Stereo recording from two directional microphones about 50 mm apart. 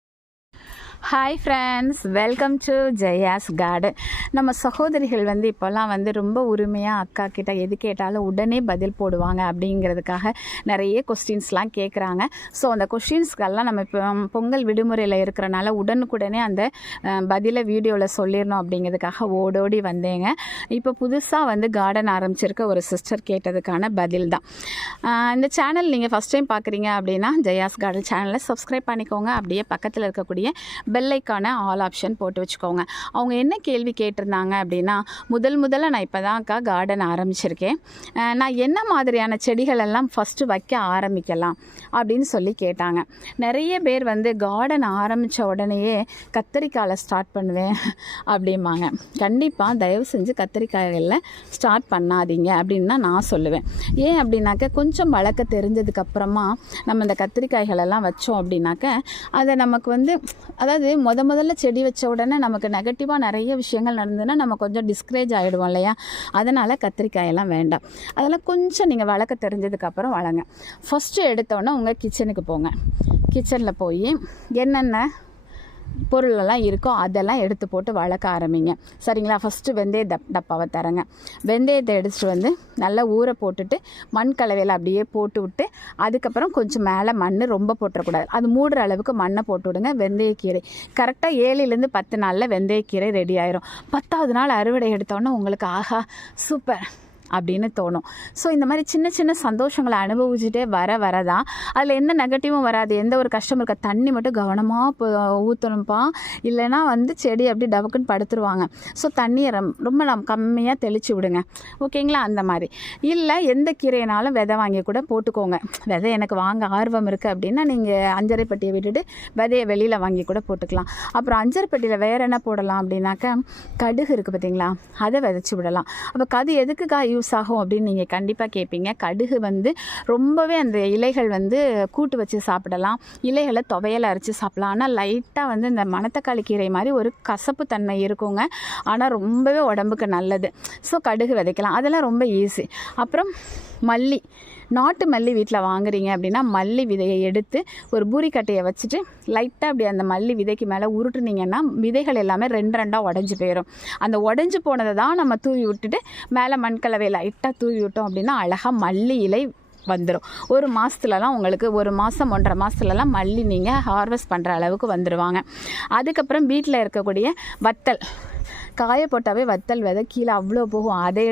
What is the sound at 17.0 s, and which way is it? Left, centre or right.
Speech, centre.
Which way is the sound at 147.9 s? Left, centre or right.
Left.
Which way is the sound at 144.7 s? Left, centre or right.
Left.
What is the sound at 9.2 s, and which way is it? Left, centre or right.
Speech, left.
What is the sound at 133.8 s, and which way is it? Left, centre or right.
Speech, centre.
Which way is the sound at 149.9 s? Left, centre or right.
Left.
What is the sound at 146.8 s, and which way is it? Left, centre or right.
A woman's voice, left.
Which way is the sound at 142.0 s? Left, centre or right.
Left.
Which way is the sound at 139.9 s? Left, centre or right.
Centre.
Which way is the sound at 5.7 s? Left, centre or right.
Centre.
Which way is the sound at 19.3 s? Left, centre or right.
Left.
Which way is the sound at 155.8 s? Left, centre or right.
Left.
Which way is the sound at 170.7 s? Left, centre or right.
Left.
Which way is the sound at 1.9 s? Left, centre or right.
Left.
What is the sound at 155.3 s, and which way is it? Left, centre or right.
Speech, left.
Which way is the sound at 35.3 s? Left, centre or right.
Centre.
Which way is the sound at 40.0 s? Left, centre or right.
Left.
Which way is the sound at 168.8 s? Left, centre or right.
Left.